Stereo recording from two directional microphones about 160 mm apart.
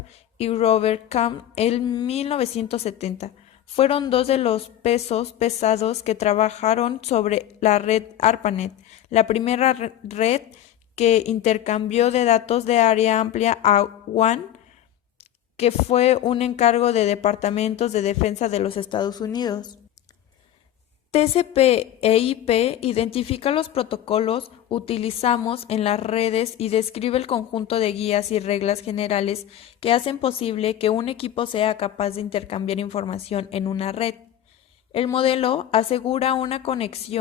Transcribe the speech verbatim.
y Robert Crumb en mil novecientos setenta. Fueron dos de los pesos pesados que trabajaron sobre la red ARPANET, la primera red que intercambió de datos de área amplia a W A N, que fue un encargo de departamentos de defensa de los Estados Unidos. T C P e I P identifica los protocolos utilizamos en las redes y describe el conjunto de guías y reglas generales que hacen posible que un equipo sea capaz de intercambiar información en una red. El modelo asegura una conexión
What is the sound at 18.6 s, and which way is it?
Speech, 35° left (ahead or behind).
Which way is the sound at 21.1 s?
40° left (ahead or behind).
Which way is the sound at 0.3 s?
40° left (ahead or behind).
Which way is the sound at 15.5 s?
40° left (ahead or behind).